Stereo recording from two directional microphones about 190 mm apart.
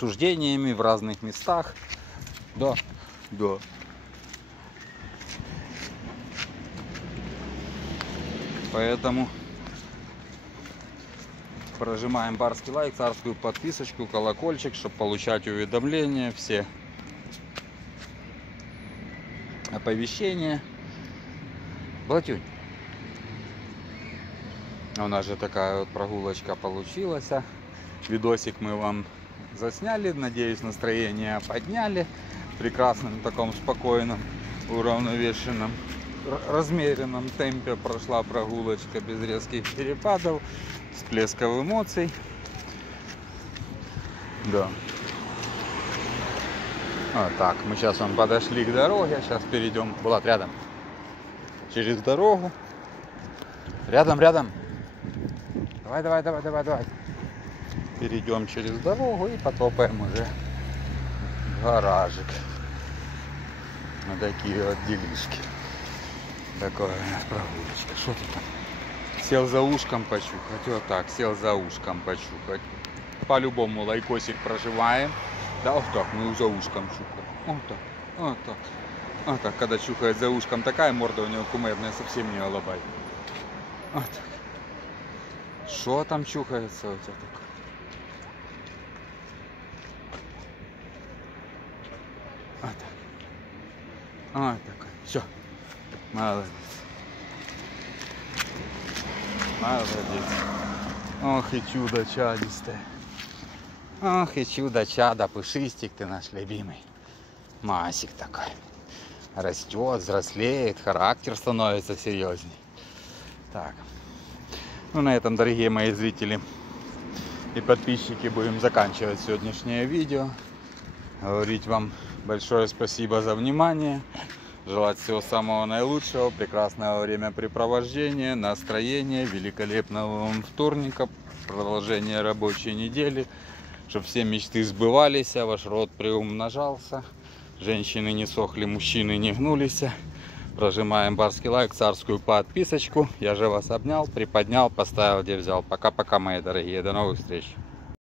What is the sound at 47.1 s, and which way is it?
Speech, 10° right (ahead or behind).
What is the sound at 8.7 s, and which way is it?
Speech, 5° left (ahead or behind).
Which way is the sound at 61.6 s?
10° left (ahead or behind).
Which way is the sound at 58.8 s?
10° left (ahead or behind).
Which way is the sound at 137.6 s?
5° right (ahead or behind).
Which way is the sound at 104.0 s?
5° right (ahead or behind).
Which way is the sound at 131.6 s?
Centre (ahead or behind).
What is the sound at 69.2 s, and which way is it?
Speech, 5° right (ahead or behind).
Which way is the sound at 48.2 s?
15° left (ahead or behind).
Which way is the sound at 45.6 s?
45° left (ahead or behind).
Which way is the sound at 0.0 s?
Centre (ahead or behind).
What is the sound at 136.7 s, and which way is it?
Speech, 10° left (ahead or behind).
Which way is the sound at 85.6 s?
5° left (ahead or behind).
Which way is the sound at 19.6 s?
Centre (ahead or behind).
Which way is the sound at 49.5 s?
5° right (ahead or behind).